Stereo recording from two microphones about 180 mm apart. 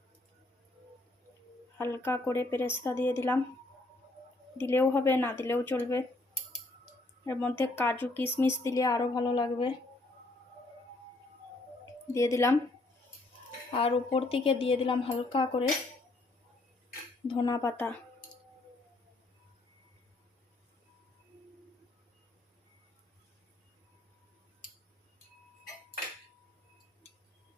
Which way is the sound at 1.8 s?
15° left (ahead or behind).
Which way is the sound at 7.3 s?
15° left (ahead or behind).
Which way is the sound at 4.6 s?
10° left (ahead or behind).